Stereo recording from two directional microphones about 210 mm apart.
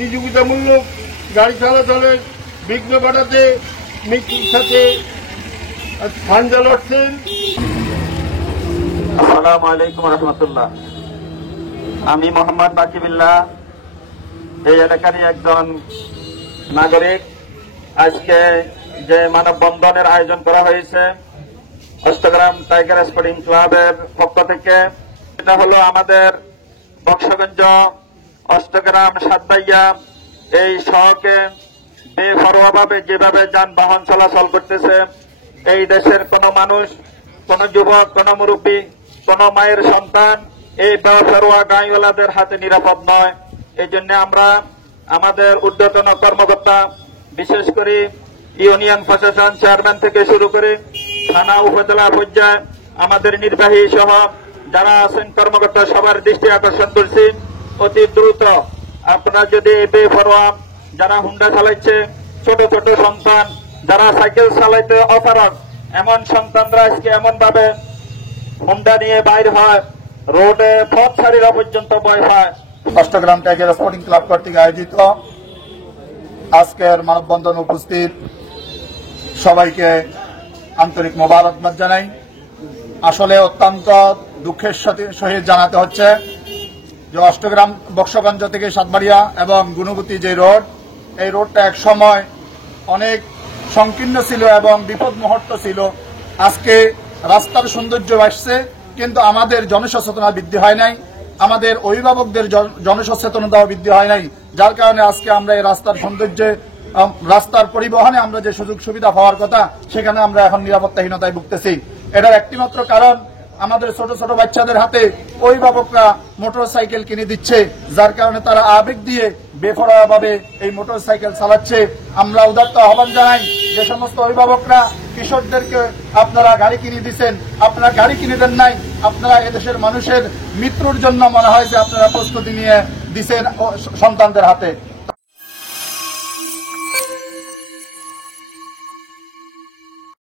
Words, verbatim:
প্রতিযোগিতামূলক গাড়ি চলাচলের বিঘ্ন ঘটাতে মিত্রের সাথে ঝান্ডা লড়ছেন। আসসালামু আলাইকুম রহমতুল্লাহ। আমি মোহাম্মদ নাকিবুল্লাহ, এই এলাকারই একজন নাগরিক। আজকে যে মানববন্ধনের আয়োজন করা হয়েছে অষ্টগ্রাম টাইগার স্পোর্টিং ক্লাবের পক্ষ থেকে, এটা হলো আমাদের বক্সগঞ্জ অষ্টগ্রাম সাতবাইয়া এই সড়কে বেপরোয়াভাবে যেভাবে যানবাহন চলাচল করতেছে, এই দেশের কোন মানুষ, কোন যুবক, কোন মুরব্বী, কোন মায়ের সন্তান এই বেপরোয়া গাড়িওয়ালাদের হাতে নিরাপদ নয়। এই জন্য আমরা আমাদের ঊর্ধ্বতন কর্মকর্তা, বিশেষ করে ইউনিয়ন প্রশাসন চেয়ারম্যান থেকে শুরু করে থানা উপজেলা পর্যায়ে আমাদের নির্বাহী সহ যারা আছেন কর্মকর্তা সবার দৃষ্টি আকর্ষণ করছি, অতি দ্রুত আপনারা যদি বেপরোয়া যারা হুন্ডা চালাচ্ছে, ছোট ছোট সন্তান যারা সাইকেল চালাইতে অপারগ, এমন সন্তানরা আজকে এমন ভাবে হুন্ডা নিয়ে বাইর হয়, রোডে পথ ছাড়িরা পর্যন্ত ভয় পায়। অষ্টগ্রাম টাইগার স্পোর্টিং ক্লাব কর্তৃক আয়োজিত আজকের মানববন্ধন উপস্থিত সবাইকে আন্তরিক মোবারকবাদ জানাই। আসলে অত্যন্ত দুঃখের সহিত জানাতে হচ্ছে যে অষ্টগ্রাম বক্সগঞ্জ থেকে সাতবাড়িয়া এবং গুণবতী যে রোড, এই রোডটা এক সময় অনেক সংকীর্ণ ছিল এবং বিপদ মুহূর্ত ছিল। আজকে রাস্তার সৌন্দর্য আসছে, কিন্তু আমাদের জনসচেতনতা বৃদ্ধি হয় নাই, আমাদের অভিভাবকদের জনসচেতনতাও বৃদ্ধি হয় নাই, যার কারণে আজকে আমরা এই রাস্তার সৌন্দর্যে, রাস্তার পরিবহনে আমরা যে সুযোগ সুবিধা পাওয়ার কথা, সেখানে আমরা এখন নিরাপত্তাহীনতায় ভুগতেছি। এটার একটিমাত্র কারণ আমাদের ছোট ছোট বাচ্চাদের হাতে অভিভাবকরা মোটর সাইকেল কিনে দিচ্ছে, যার কারণে তারা আবেগ দিয়ে বেপরোয়াভাবে এই মোটর সাইকেল চালাচ্ছে। আমরা উদাত্ত আহ্বান জানাই যে সমস্ত অভিভাবকরা কিশোরদেরকে আপনারা গাড়ি কিনে দিচ্ছেন, আপনারা গাড়ি কিনে দেন নাই, আপনারা এদেশের মানুষের মৃত্যুর জন্য মনে হয় যে আপনারা প্রস্তুতি নিয়ে দিচ্ছেন সন্তানদের হাতে।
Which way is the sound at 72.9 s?
5° left (ahead or behind).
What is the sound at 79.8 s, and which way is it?
A man's voice, 10° left (ahead or behind).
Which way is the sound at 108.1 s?
5° left (ahead or behind).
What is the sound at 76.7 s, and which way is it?
A man's voice, 15° left (ahead or behind).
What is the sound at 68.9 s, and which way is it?
A man's voice, 45° left (ahead or behind).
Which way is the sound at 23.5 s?
50° left (ahead or behind).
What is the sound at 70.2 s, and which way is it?
Speech, 45° left (ahead or behind).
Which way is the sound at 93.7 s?
10° left (ahead or behind).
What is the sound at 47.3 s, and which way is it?
A man's voice, 55° left (ahead or behind).